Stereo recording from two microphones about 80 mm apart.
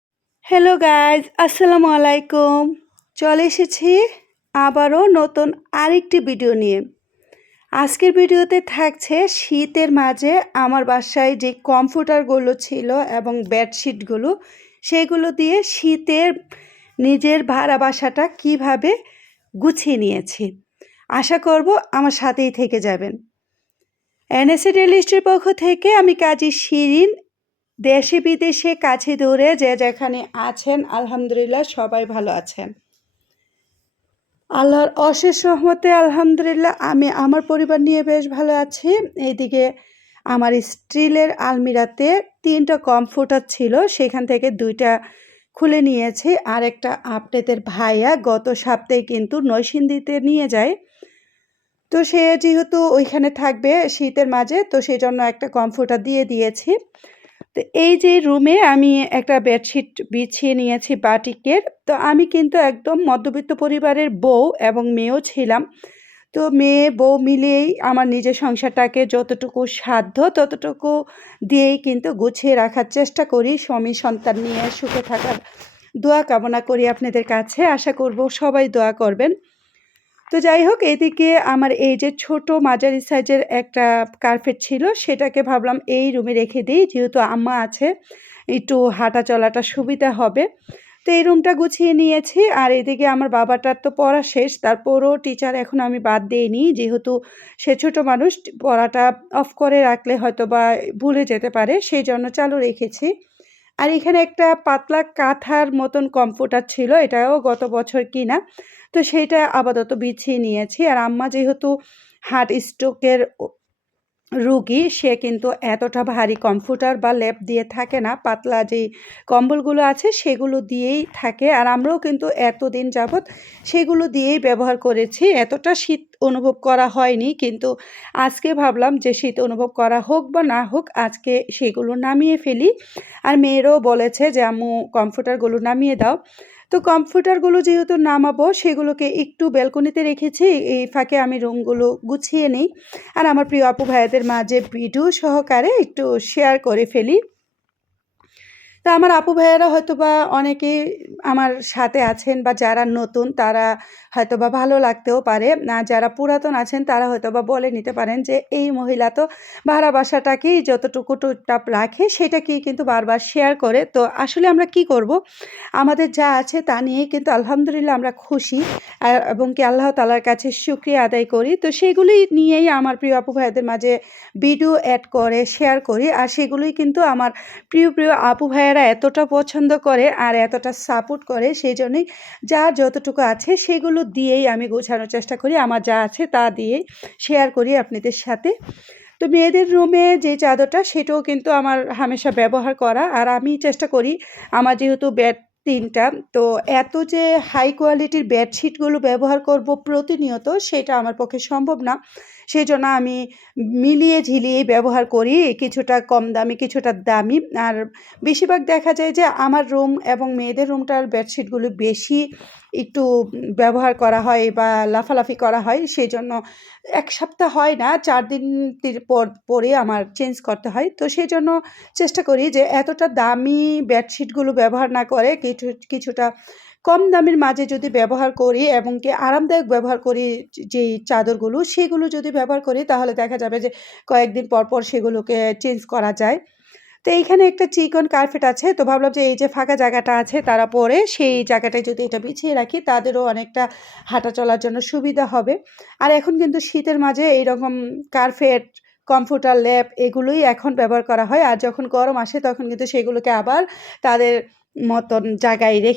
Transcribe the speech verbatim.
Hello guys, আসসালামু আলাইকুম। চলে এসেছি আবারও নতুন আরেকটি ভিডিও নিয়ে। আজকের ভিডিওতে থাকছে শীতের মাঝে আমার বাসায় যে কমফোর্টারগুলো ছিল এবং বেডশিটগুলো, সেগুলো দিয়ে শীতের নিজের ভাড়া বাসাটা কিভাবে গুছিয়ে নিয়েছি। আশা করব আমার সাথেই থেকে যাবেন। এনএসএ ডেইলি স্টোরির পক্ষ থেকে আমি কাজী শিরিন। দেশে বিদেশে কাছে দূরে যে যেখানে আছেন, আলহামদুলিল্লাহ সবাই ভালো আছেন। আল্লাহর অশেষ রহমতে আলহামদুলিল্লাহ আমি আমার পরিবার নিয়ে বেশ ভালো আছি। এইদিকে আমার স্টিলের আলমিরাতে তিনটা কমফোর্টার ছিল, সেখান থেকে দুইটা খুলে নিয়েছি। আর একটা আপনাদের ভাইয়া গত সপ্তাহে কিন্তু নরসিংদীতে নিয়ে যায়, তো সে যেহেতু ওইখানে থাকবে শীতের মাঝে, তো সেই জন্য একটা কমফোর্টার দিয়ে দিয়েছি। তো এই যে রুমে আমি একটা বেডশিট বিছিয়ে নিয়েছি বাটিকের। তো আমি কিন্তু একদম মধ্যবিত্ত পরিবারের বউ এবং মেয়েও ছিলাম, তো মেয়ে বউ মিলিয়েই আমার নিজের সংসারটাকে যতটুকু সাধ্য ততটুকু দিয়েই কিন্তু গুছিয়ে রাখার চেষ্টা করি। স্বামী সন্তান নিয়ে সুখে থাকার দোয়া কামনা করি আপনাদের কাছে। আশা করব সবাই দোয়া করবেন। তো যাই হোক, এদিকে আমার এই যে ছোট মাঝারি সাইজের একটা কার্পেট ছিল, সেটাকে ভাবলাম এই রুমে রেখে দিই, যেহেতু আম্মা আছে একটু হাঁটা চলাটা সুবিধা হবে। তো এই রুমটা গুছিয়ে নিয়েছি। আর এদিকে আমার বাবাটার তো পড়া শেষ, তারপরও টিচার এখন আমি বাদ দিইনি, যেহেতু সে ছোট মানুষ, পড়াটা অফ করে রাখলে হয়তো বা ভুলে যেতে পারে, সেই জন্য চালু রেখেছি। আর এখানে একটা পাতলা কাঁথার মতন কমফোর্টার ছিল, এটাও গত বছর কিনা, তো সেইটা আপাতত বিছিয়ে নিয়েছি। আর আম্মা যেহেতু হার্ট স্ট্রোকের রুগী, সে কিন্তু এতটা ভারী কমফোর্টার বা লেপ দিয়ে থাকে না, পাতলা যে কম্বলগুলো আছে সেগুলো দিয়েই থাকে। আর আমরাও কিন্তু এতদিন যাবৎ সেগুলো দিয়েই ব্যবহার করেছি, এতটা শীত অনুভব করা হয়নি। কিন্তু আজকে ভাবলাম যে শীত অনুভব করা হোক বা না হোক, আজকে সেগুলো নামিয়ে ফেলি। আর মেয়েরও বলেছে যে আম্মু কমফোর্টারগুলো নামিয়ে দাও। তো কমফোর্টারগুলো যেহেতু নামাবো, সেগুলোকে একটু ব্যালকনিতে রেখেছি, এই ফাঁকে আমি রুমগুলো গুছিয়ে নিই। আর আমার প্রিয় আপু ভাইয়াদের মাঝে ভিডিও সহকারে একটু শেয়ার করে ফেলি। তো আমার আপু ভাইয়ারা হয়তো বা অনেকেই আমার সাথে আছেন, বা যারা নতুন তারা হয়তো বা ভালো লাগতেও পারে, না যারা পুরাতন আছেন তারা হয়তো বা বলে নিতে পারেন যে এই মহিলা তো ভাড়া বাসাটাকেই যতটুকু টুকটাপ রাখে সেটাকেই কিন্তু বারবার শেয়ার করে। তো আসলে আমরা কি করব, আমাদের যা আছে তা নিয়েই কিন্তু আলহামদুলিল্লাহ আমরা খুশি, এবং কি আল্লাহ তাআলার কাছে শুকরিয়া আদায় করি। তো সেগুলি নিয়েই আমার প্রিয় আপু ভাইয়াদের মাঝে ভিডিও অ্যাড করে শেয়ার করি। আর সেগুলোই কিন্তু আমার প্রিয় প্রিয় আপু ভাইয়া এতটা পছন্দ করে আর এতটা সাপোর্ট করে, সেই জন্যই যা যতটুকু আছে সেগুলো দিয়েই আমি গোছানোর চেষ্টা করি, আমার যা আছে তা দিয়ে শেয়ার করি আপনাদের সাথে। তো মেয়েদের রুমে যে চাদরটা, সেটাও কিন্তু আমার হামেশা ব্যবহার করা। আর আমি চেষ্টা করি, আমার যেহেতু বেড তিনটা, তো এত যে হাই কোয়ালিটির বেডশিটগুলো ব্যবহার করব প্রতিনিয়ত, সেটা আমার পক্ষে সম্ভব না। সেই জন্য আমি মিলিয়ে ঝিলিয়েই ব্যবহার করি, কিছুটা কম দামি কিছুটা দামি। আর বেশিরভাগ দেখা যায় যে আমার রুম এবং মেয়েদের রুমটার বেডশিটগুলো বেশি একটু ব্যবহার করা হয় বা লাফালাফি করা হয়, সেই জন্য এক সপ্তাহ হয় না, চার দিন পর পরে আমার চেঞ্জ করতে হয়। তো সেই জন্য চেষ্টা করি যে এতটা দামি বেডশিটগুলো ব্যবহার না করে কিছু কিছুটা কম দামের মাঝে যদি ব্যবহার করি এবং কি আরামদায়ক ব্যবহার করি, যেই চাদরগুলো সেগুলো যদি ব্যবহার করি, তাহলে দেখা যাবে যে কয়েকদিন পর পর সেগুলোকে চেঞ্জ করা যায়। তো এইখানে একটা চিকন কার্পেট আছে, তো ভাবলাম যে এই যে ফাঁকা জায়গাটা আছে তারা পরে সেই জায়গাটায় যদি এটা বিছিয়ে রাখি, তাদেরও অনেকটা হাঁটা চলার জন্য সুবিধা হবে। আর এখন কিন্তু শীতের মাঝে এইরকম কার্পেট, কমফোর্টার, ল্যাপ এগুলোই এখন ব্যবহার করা হয়। আর যখন গরম আসে তখন কিন্তু সেগুলোকে আবার তাদের মতন জায়গায় রেখে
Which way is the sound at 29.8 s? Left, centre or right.
Left.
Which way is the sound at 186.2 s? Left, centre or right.
Left.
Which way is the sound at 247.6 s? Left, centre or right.
Left.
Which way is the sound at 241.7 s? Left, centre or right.
Left.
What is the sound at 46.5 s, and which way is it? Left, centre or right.
A woman's voice, left.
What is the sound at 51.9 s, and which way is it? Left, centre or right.
A woman's voice, left.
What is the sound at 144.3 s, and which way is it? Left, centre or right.
Speech, left.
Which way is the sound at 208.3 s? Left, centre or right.
Left.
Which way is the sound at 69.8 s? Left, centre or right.
Left.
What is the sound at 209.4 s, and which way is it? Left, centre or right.
A woman's voice, left.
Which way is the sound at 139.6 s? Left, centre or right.
Left.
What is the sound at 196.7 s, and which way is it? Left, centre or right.
Speech, left.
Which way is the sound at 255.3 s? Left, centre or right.
Left.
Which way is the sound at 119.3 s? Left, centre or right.
Centre.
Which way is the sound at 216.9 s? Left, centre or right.
Left.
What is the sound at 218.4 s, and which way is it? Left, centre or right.
A woman's voice, left.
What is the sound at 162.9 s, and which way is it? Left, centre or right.
Speech, left.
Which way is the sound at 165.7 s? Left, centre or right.
Left.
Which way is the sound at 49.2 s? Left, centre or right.
Left.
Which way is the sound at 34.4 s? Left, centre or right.
Left.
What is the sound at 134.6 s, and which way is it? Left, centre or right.
Speech, centre.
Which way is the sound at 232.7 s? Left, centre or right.
Left.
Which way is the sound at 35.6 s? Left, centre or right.
Left.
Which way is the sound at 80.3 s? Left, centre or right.
Left.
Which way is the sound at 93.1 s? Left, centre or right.
Left.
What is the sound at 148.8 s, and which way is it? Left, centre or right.
Speech, left.